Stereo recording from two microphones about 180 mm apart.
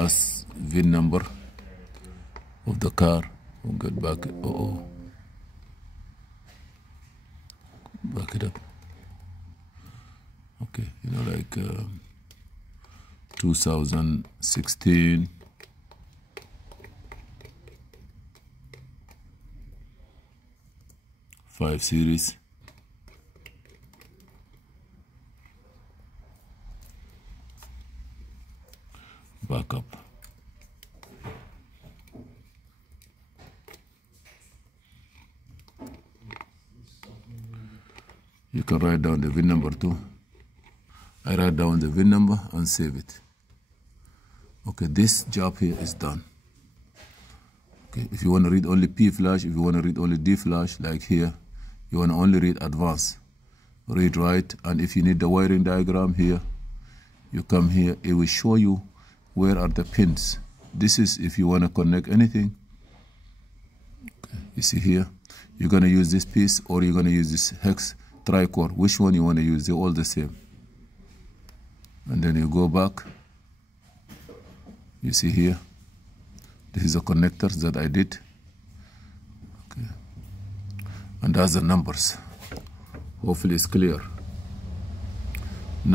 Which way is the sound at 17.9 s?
50° left (ahead or behind).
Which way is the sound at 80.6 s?
20° left (ahead or behind).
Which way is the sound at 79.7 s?
20° left (ahead or behind).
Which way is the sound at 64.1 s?
25° left (ahead or behind).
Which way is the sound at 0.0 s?
25° left (ahead or behind).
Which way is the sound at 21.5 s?
35° left (ahead or behind).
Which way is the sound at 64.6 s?
20° left (ahead or behind).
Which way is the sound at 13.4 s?
35° left (ahead or behind).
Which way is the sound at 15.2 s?
50° left (ahead or behind).